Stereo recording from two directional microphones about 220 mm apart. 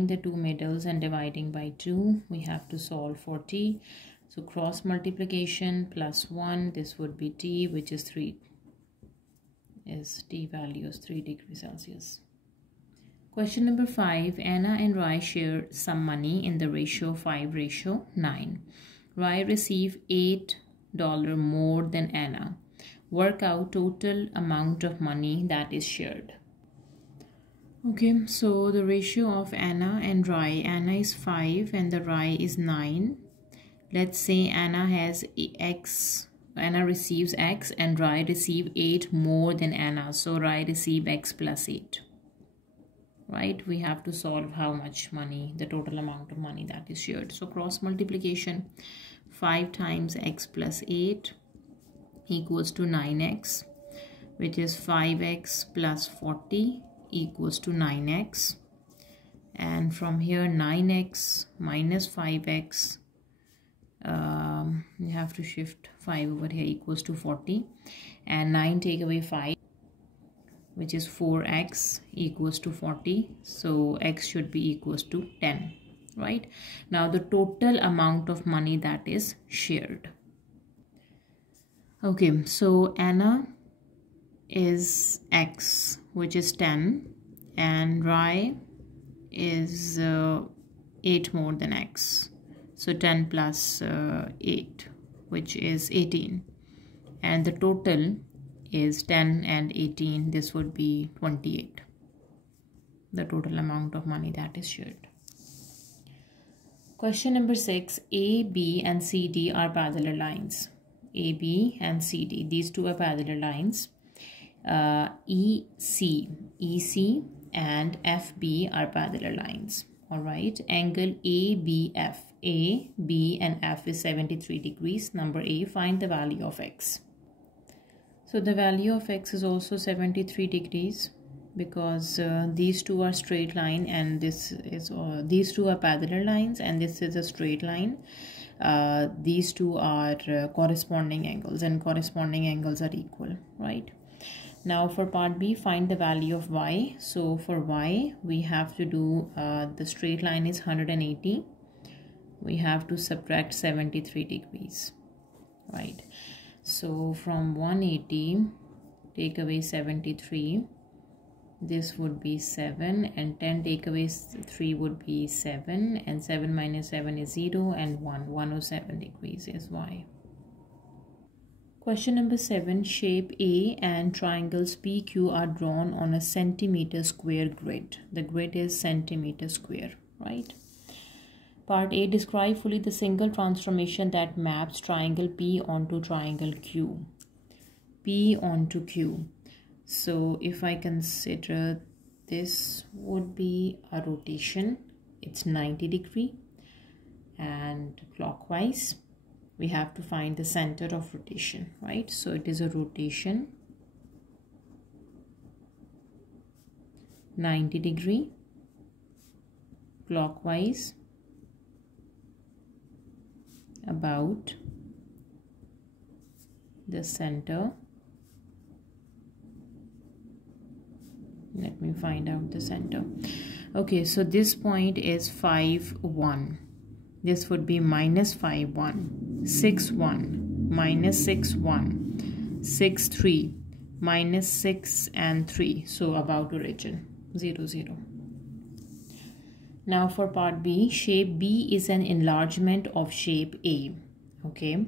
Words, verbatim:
the two middles and dividing by two, we have to solve for t. So cross multiplication plus one, this would be t, which is three, is t value is three degrees Celsius. Question number five, Anna and Rai share some money in the ratio five ratio nine. Rai receive eight dollars more than Anna. Work out total amount of money that is shared. Okay, so the ratio of Anna and Rai, Anna is five and the Rai is nine. Let's say Anna has X, Anna receives X and Rai receive eight more than Anna. So Rai receive X plus eight. Right, we have to solve how much money, the total amount of money that is shared. So cross multiplication, five times X plus eight equals to nine X, which is five X plus forty equals to nine X. And from here nine X minus five X, um, you have to shift five over here, equals to forty. And nine take away five, which is four X equals to forty. So X should be equals to ten, right? Now the total amount of money that is shared. Okay, so Anna is X, which is ten, and Rai is uh, eight more than X. So ten plus uh, eight, which is eighteen. And the total is ten and eighteen, this would be twenty-eight, the total amount of money that is shared. Question number six, A, B and C, D are parallel lines. A, B and C, D, these two are parallel lines. Uh, E, C, E, C and F, B are parallel lines. All right, angle A, B, F. A, B and F is seventy-three degrees. Number A, find the value of X. So the value of X is also seventy-three degrees because uh, these two are straight line and this is uh, these two are parallel lines and this is a straight line. Uh, these two are uh, corresponding angles and corresponding angles are equal, right? Now for part B, find the value of Y. So for Y, we have to do uh, the straight line is one hundred eighty. We have to subtract seventy-three degrees, right? So from one hundred eighty, take away seventy-three, this would be seven, and ten take away three would be seven, and seven minus seven is zero, and one, one hundred seven degrees is Y. Question number seven, shape A and triangles P Q are drawn on a centimeter square grid. The grid is centimeter square, right? Part A, describe fully the single transformation that maps triangle P onto triangle Q. P onto Q. So if I consider this would be a rotation, it's ninety degree and clockwise. We have to find the center of rotation, right? So it is a rotation ninety degree clockwise about the center. Let me find out the center. Okay, so this point is five, one. This would be minus five, one, six, one, minus six, one, six, three, minus six and three. So about origin, zero, zero. Now for part B, shape B is an enlargement of shape A. Okay,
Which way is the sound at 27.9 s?
45° left (ahead or behind).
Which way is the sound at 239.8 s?
30° left (ahead or behind).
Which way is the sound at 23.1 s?
45° left (ahead or behind).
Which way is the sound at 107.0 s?
30° left (ahead or behind).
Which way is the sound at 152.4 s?
40° left (ahead or behind).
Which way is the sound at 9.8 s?
40° left (ahead or behind).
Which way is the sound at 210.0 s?
40° left (ahead or behind).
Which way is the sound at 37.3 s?
45° left (ahead or behind).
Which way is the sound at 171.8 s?
35° left (ahead or behind).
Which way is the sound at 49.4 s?
50° left (ahead or behind).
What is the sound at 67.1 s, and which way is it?
Speech, 50° left (ahead or behind).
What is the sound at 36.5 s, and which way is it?
A woman's voice, 45° left (ahead or behind).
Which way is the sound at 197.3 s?
40° left (ahead or behind).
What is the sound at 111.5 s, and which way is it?
Speech, 40° left (ahead or behind).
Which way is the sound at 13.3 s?
45° left (ahead or behind).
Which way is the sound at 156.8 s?
40° left (ahead or behind).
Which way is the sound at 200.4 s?
35° left (ahead or behind).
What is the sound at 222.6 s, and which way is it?
A woman's voice, 35° left (ahead or behind).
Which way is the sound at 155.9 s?
30° left (ahead or behind).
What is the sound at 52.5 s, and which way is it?
Speech, 50° left (ahead or behind).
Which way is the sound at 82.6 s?
45° left (ahead or behind).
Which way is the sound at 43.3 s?
45° left (ahead or behind).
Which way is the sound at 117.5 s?
35° left (ahead or behind).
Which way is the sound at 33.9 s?
45° left (ahead or behind).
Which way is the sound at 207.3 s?
40° left (ahead or behind).